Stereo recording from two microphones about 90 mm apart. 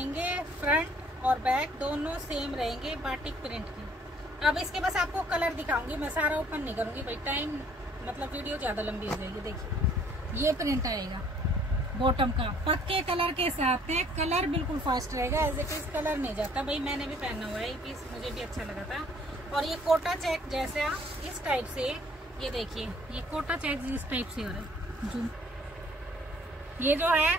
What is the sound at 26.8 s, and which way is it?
Speech, 20° right (ahead or behind).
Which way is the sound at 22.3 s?
Centre (ahead or behind).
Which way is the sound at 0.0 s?
15° right (ahead or behind).